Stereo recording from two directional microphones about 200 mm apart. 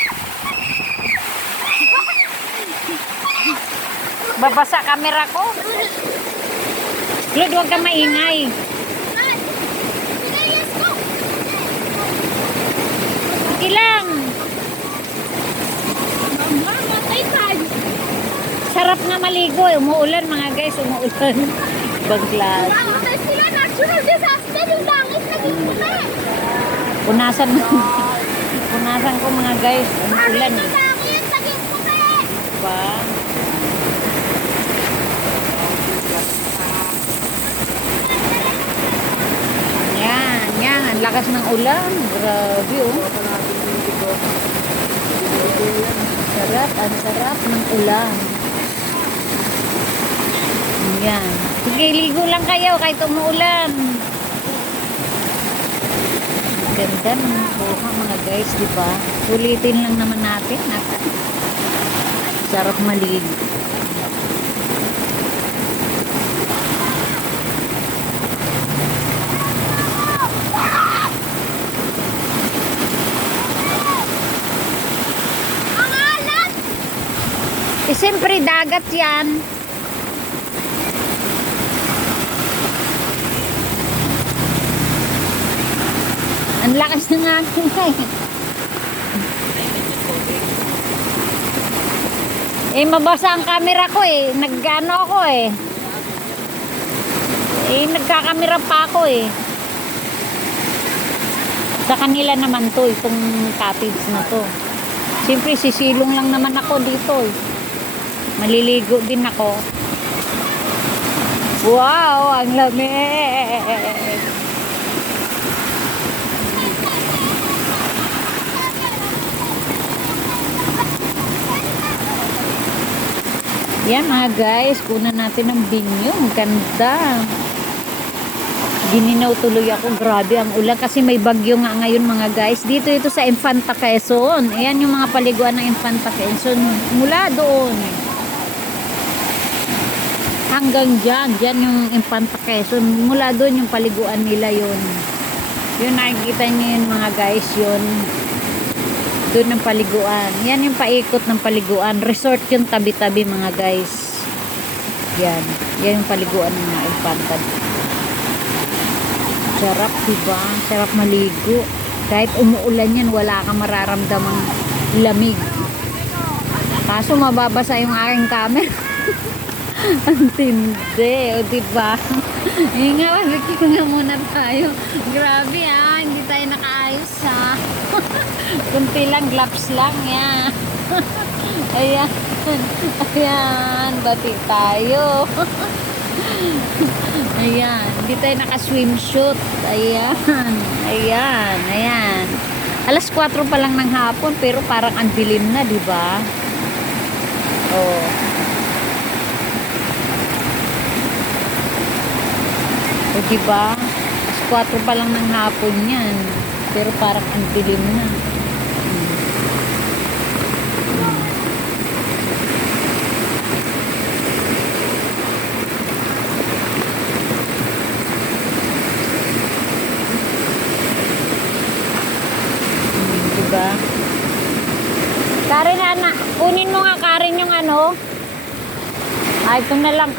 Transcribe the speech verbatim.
Babasa camera ko. Lord, huwag ka maingay. Okay lang. Sarap nga maligo. Umuulan mga guys. Umuulan. Baglas. Natural disaster. Yung langit naging puti. Punasan. Punasan ko mga guys. Umuulan. Yung langit naging puti. Diba? Yan. Yan. Ang lakas ng ulan. Grabe oh. Sarap. Ang sarap ng ulan. Yan. Sige, ligo lang kayo kahit umuulan. Ganda ng buha mga guys, di ba? Ulitin lang naman natin. Sarap maligo. Eh, siyempre dagat yan. Ang lakas ng akin eh. Eh, mabasa ang camera ko eh. Nag-ano ako eh. Eh, nagkakamera pa ako eh. Sa kanila naman to, itong cottage na to. Siyempre, sisilong lang naman ako dito eh. Maliligo din ako. Wow, ang lamig. Yan mga guys, kunan natin ng binyo. Ganda. Gininaw tuloy ako. Grabe ang ulan kasi may bagyo nga ngayon mga guys. Dito ito sa Infanta Quezon. Ayan yung mga paliguan ng Infanta Quezon. Mula doon hanggang dyan. Dyan yung Infanta Quezon. Mula doon yung paliguan nila yun. Yun nakikita niyo yun mga guys yun. Doon ng paliguan. Yan yung paikot ng paliguan. Resort yung tabi-tabi mga guys. Yan. Yan yung paliguan ng mga Infanta. Sarap diba? Sarap maligo. Kahit umuulan yan, wala kang mararamdamang lamig. Kaso mababasa yung aking camera. Ang tindi. O diba? Yung nga, bigyan nga muna tayo. Grabe ah. Hindi tayo nakaayos ha. Kunti lang, gloves lang yan. Ayan. Ayan. Bati tayo. Ayan. Hindi tayo naka-swimsuit. Ayan. Ayan. Ayan. Alas kwatro pa lang ng hapon pero parang ang dilim na, diba? Oh. O diba? Alas kwatro pa lang ng hapon yan. Pero parang ang dilim na. Hmm. Hmm. Hmm, diba? Karen, anak, kunin mo nga Karen yung ano. Ay, ito na lang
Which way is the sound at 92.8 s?
Centre (ahead or behind).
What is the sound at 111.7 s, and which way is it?
Speech, 10° left (ahead or behind).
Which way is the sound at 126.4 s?
10° left (ahead or behind).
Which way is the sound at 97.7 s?
10° left (ahead or behind).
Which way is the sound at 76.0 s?
Centre (ahead or behind).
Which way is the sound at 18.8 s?
5° right (ahead or behind).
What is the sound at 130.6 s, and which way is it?
Speech, centre (ahead or behind).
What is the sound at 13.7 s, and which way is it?
Speech, centre (ahead or behind).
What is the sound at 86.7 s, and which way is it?
Speech, 15° left (ahead or behind).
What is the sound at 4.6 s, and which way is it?
Speech, 10° left (ahead or behind).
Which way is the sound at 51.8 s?
5° left (ahead or behind).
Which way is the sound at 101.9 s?
5° right (ahead or behind).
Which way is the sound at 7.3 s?
5° left (ahead or behind).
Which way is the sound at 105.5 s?
10° left (ahead or behind).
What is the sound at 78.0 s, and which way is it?
Speech, 10° left (ahead or behind).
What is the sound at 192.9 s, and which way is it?
Speech, centre (ahead or behind).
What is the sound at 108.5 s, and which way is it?
Speech, 5° left (ahead or behind).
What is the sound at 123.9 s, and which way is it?
Speech, 15° left (ahead or behind).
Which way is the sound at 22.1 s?
10° left (ahead or behind).